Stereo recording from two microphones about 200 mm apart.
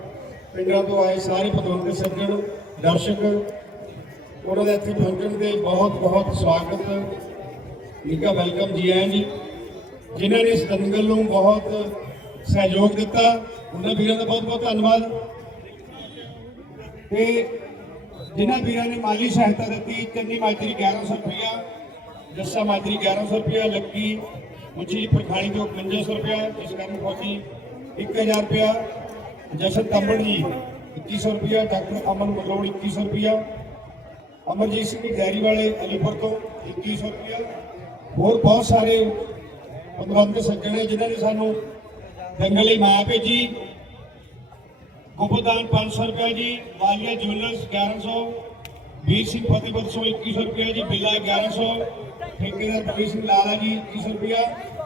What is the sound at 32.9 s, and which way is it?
A man's voice, 15° right (ahead or behind).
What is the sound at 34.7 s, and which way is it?
A man's voice, 15° right (ahead or behind).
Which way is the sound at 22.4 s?
10° right (ahead or behind).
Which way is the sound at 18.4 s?
50° left (ahead or behind).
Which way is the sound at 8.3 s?
Centre (ahead or behind).